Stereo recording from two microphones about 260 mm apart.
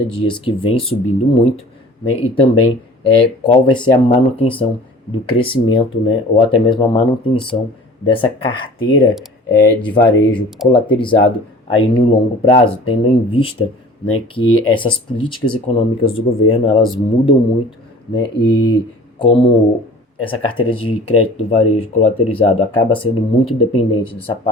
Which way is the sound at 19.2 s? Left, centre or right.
Left.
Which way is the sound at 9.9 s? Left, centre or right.
Centre.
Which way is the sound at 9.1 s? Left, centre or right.
Centre.